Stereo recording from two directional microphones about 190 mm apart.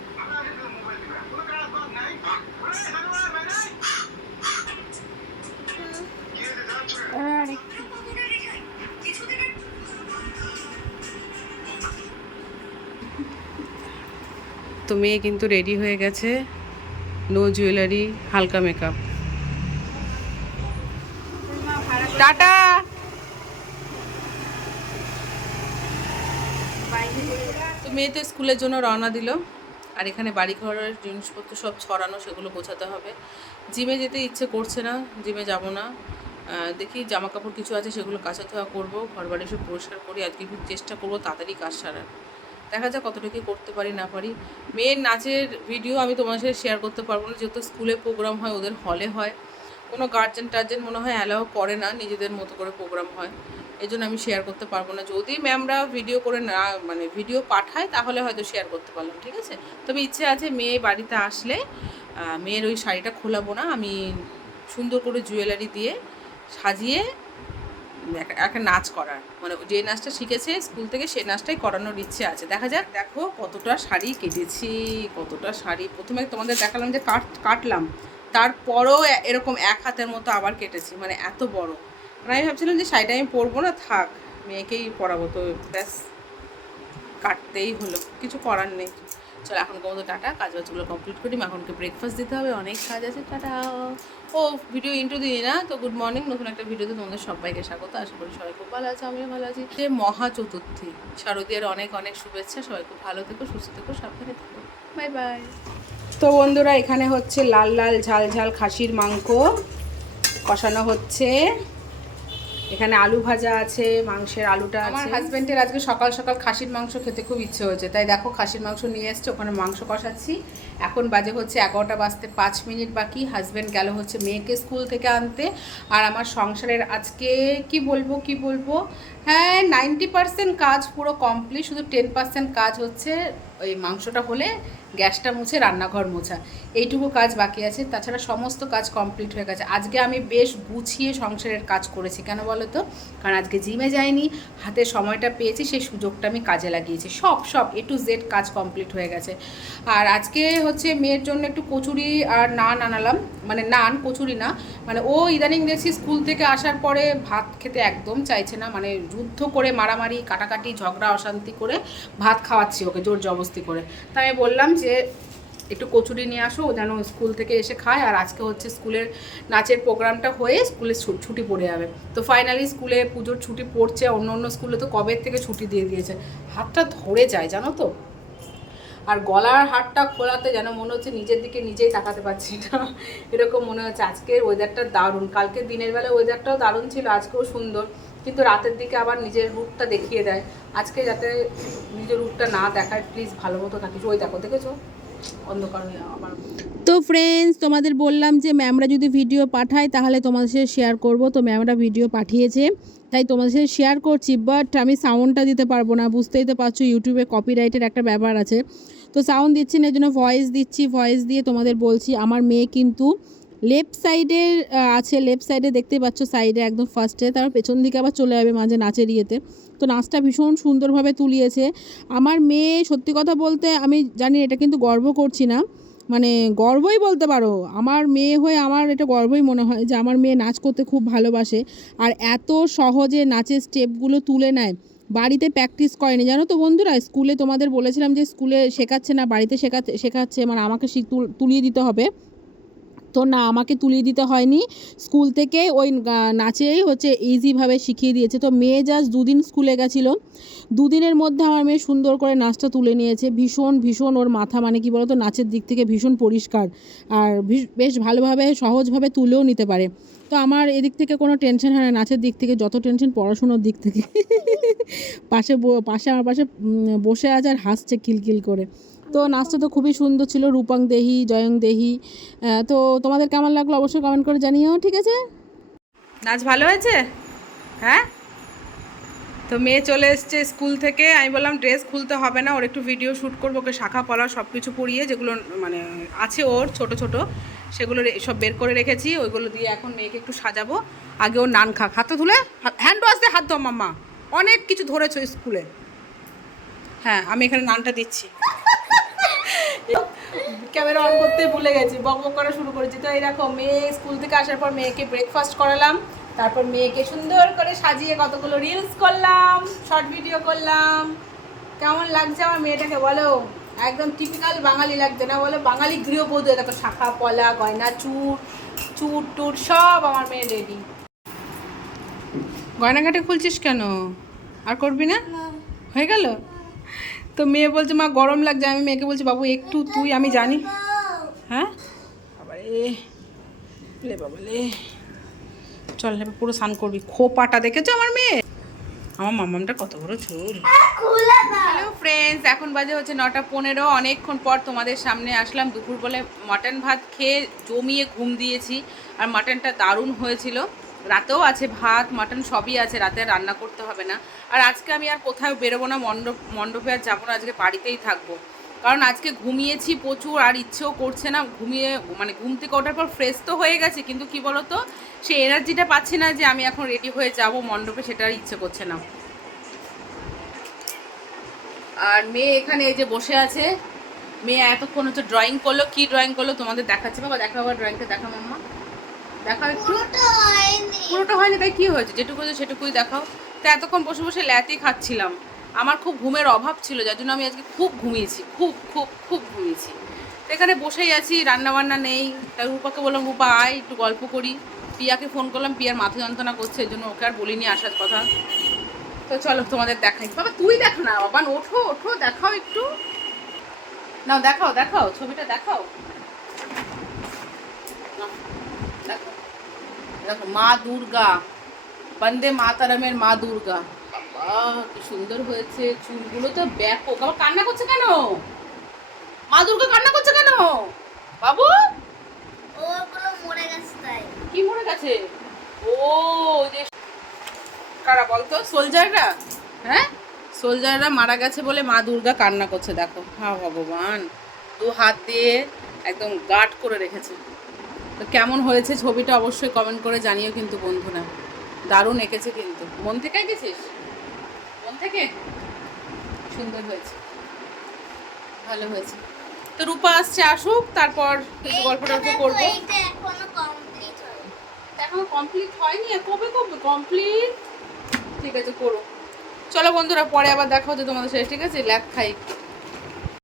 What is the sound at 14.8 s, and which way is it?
Speech, centre (ahead or behind).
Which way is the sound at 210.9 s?
45° right (ahead or behind).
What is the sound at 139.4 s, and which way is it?
A woman's voice, centre (ahead or behind).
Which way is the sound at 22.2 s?
10° right (ahead or behind).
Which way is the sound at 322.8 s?
5° left (ahead or behind).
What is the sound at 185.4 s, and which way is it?
A woman's voice, centre (ahead or behind).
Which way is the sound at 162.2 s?
Centre (ahead or behind).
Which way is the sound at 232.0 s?
30° right (ahead or behind).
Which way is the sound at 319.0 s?
5° right (ahead or behind).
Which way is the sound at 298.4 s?
5° right (ahead or behind).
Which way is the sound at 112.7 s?
10° left (ahead or behind).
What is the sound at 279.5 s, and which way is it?
A woman's voice, 5° left (ahead or behind).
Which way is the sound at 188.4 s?
5° left (ahead or behind).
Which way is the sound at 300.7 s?
Centre (ahead or behind).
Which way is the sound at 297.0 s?
5° left (ahead or behind).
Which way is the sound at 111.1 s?
Centre (ahead or behind).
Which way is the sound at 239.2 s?
40° right (ahead or behind).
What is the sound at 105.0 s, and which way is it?
A woman's voice, centre (ahead or behind).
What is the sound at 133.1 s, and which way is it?
A woman's voice, 15° left (ahead or behind).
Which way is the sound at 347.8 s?
5° left (ahead or behind).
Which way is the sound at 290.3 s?
5° left (ahead or behind).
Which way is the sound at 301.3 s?
Centre (ahead or behind).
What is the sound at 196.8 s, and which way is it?
Speech, 40° right (ahead or behind).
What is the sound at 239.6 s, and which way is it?
Speech, 30° right (ahead or behind).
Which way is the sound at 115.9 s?
5° left (ahead or behind).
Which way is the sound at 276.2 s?
5° left (ahead or behind).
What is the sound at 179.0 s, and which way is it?
Speech, centre (ahead or behind).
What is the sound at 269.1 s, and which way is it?
Speech, 20° right (ahead or behind).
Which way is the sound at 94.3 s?
Centre (ahead or behind).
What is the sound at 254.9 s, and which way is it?
A woman's voice, 25° right (ahead or behind).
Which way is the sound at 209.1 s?
25° right (ahead or behind).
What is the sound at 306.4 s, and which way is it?
A woman's voice, 15° right (ahead or behind).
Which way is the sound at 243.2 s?
25° right (ahead or behind).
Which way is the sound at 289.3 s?
20° left (ahead or behind).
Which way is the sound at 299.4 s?
Centre (ahead or behind).